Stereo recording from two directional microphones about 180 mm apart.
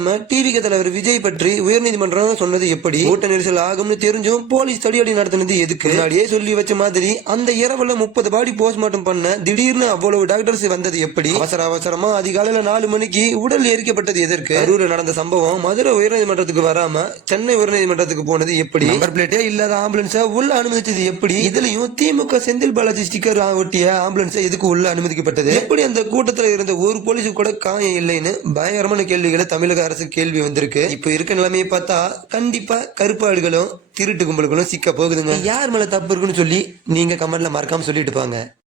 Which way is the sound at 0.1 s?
35° right (ahead or behind).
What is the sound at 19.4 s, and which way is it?
A man's voice, 45° right (ahead or behind).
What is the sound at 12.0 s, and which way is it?
A man's voice, 35° right (ahead or behind).